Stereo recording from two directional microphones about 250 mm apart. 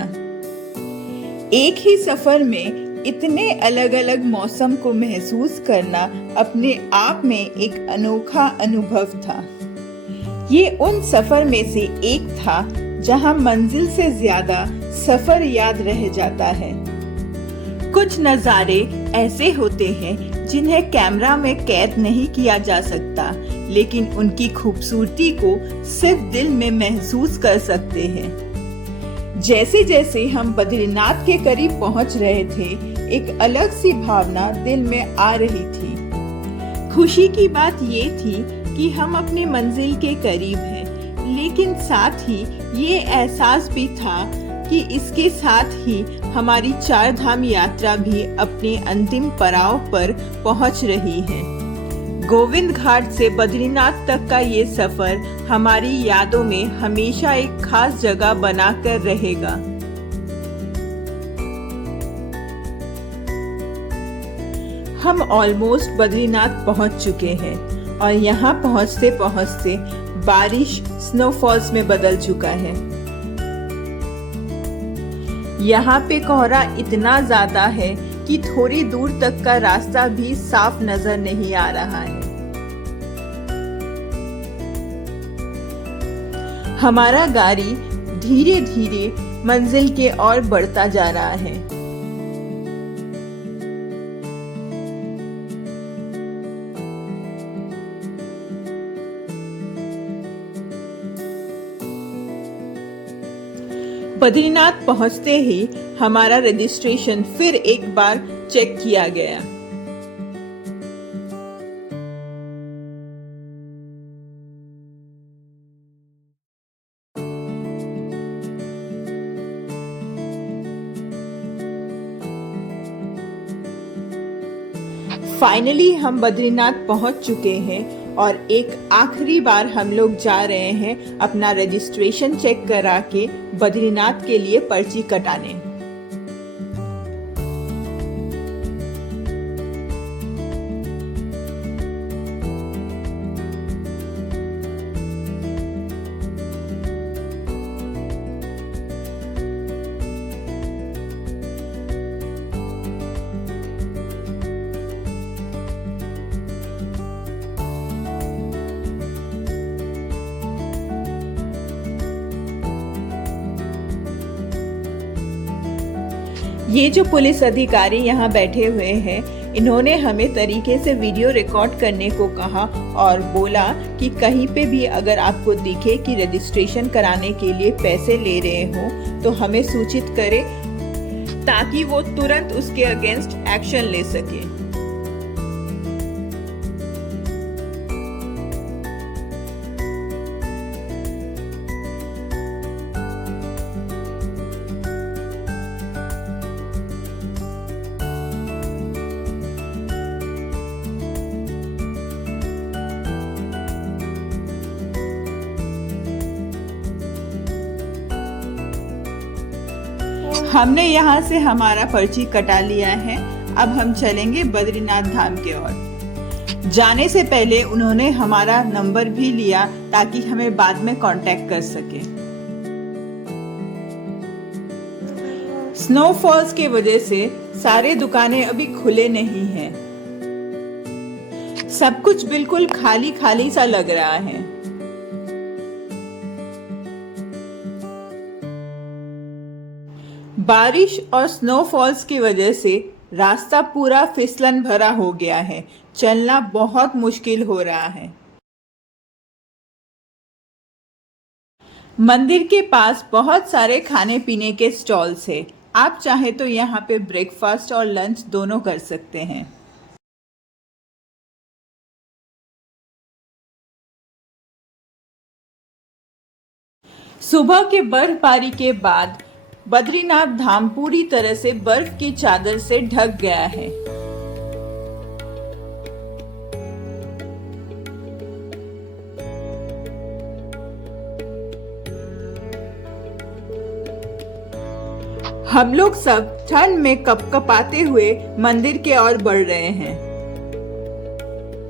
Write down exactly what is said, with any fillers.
एक ही सफर में इतने अलग अलग मौसम को महसूस करना अपने आप में एक अनोखा अनुभव था। ये उन सफर में से एक था जहां मंजिल से ज्यादा सफर याद रह जाता है। कुछ नज़ारे ऐसे होते हैं जिन्हें कैमरा में कैद नहीं किया जा सकता, लेकिन उनकी खूबसूरती को सिर्फ दिल में महसूस कर सकते हैं। जैसे जैसे हम बद्रीनाथ के करीब पहुंच रहे थे, एक अलग सी भावना दिल में आ रही थी। खुशी की बात ये थी कि हम अपने मंजिल के करीब हैं, लेकिन साथ ही ये एहसास भी था कि इसके साथ ही हमारी चार धाम यात्रा भी अपने अंतिम पड़ाव पर पहुंच रही है। गोविंद घाट से बद्रीनाथ तक का ये सफर हमारी यादों में हमेशा एक खास जगह बनाकर रहेगा। हम ऑलमोस्ट बद्रीनाथ पहुंच चुके हैं और यहाँ पहुँचते पहुँचते बारिश स्नोफॉल्स में बदल चुका है। यहाँ पे कोहरा इतना ज्यादा है कि थोड़ी दूर तक का रास्ता भी साफ नजर नहीं आ रहा है। हमारा गाड़ी धीरे धीरे मंजिल के ओर बढ़ता जा रहा है। बद्रीनाथ पहुंचते ही हमारा रजिस्ट्रेशन फिर एक बार चेक किया गया। फाइनली हम बद्रीनाथ पहुंच चुके हैं और एक आखिरी बार हम लोग जा रहे हैं अपना रजिस्ट्रेशन चेक करा के बद्रीनाथ के लिए पर्ची कटाने। ये जो पुलिस अधिकारी यहाँ बैठे हुए हैं, इन्होंने हमें तरीके से वीडियो रिकॉर्ड करने को कहा और बोला कि कहीं पे भी अगर आपको दिखे कि रजिस्ट्रेशन कराने के लिए पैसे ले रहे हो तो हमें सूचित करें, ताकि वो तुरंत उसके अगेंस्ट एक्शन ले सके। हमने यहाँ से हमारा पर्ची कटा लिया है। अब हम चलेंगे बद्रीनाथ धाम के ओर। जाने से पहले उन्होंने हमारा नंबर भी लिया ताकि हमें बाद में कांटेक्ट कर सके। स्नोफॉल्स के वजह से सारे दुकानें अभी खुले नहीं हैं। सब कुछ बिल्कुल खाली खाली सा लग रहा है। बारिश और स्नोफॉल्स की वजह से रास्ता पूरा फिसलन भरा हो गया है। चलना बहुत मुश्किल हो रहा है। मंदिर के पास बहुत सारे खाने पीने के स्टॉल्स हैं। आप चाहे तो यहाँ पे ब्रेकफास्ट और लंच दोनों कर सकते हैं। सुबह के बर्फबारी के बाद बद्रीनाथ धाम पूरी तरह से बर्फ की चादर से ढक गया है। हम लोग सब ठंड में कपकपाते हुए मंदिर के ओर बढ़ रहे हैं।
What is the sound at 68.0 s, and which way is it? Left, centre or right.
Speech, right.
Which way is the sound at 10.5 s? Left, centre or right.
Right.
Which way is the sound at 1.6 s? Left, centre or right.
Right.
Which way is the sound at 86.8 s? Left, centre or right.
Centre.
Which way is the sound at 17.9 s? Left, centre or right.
Right.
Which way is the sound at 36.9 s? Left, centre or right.
Right.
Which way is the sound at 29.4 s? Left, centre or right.
Right.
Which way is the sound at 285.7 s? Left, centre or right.
Right.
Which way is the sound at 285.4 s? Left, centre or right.
Right.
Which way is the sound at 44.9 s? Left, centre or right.
Right.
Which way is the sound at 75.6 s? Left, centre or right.
Centre.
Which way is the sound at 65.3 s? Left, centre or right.
Right.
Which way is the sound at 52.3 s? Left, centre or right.
Right.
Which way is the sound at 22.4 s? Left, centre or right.
Right.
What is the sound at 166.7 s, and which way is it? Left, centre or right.
A woman's voice, right.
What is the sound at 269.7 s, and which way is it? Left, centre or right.
A woman's voice, right.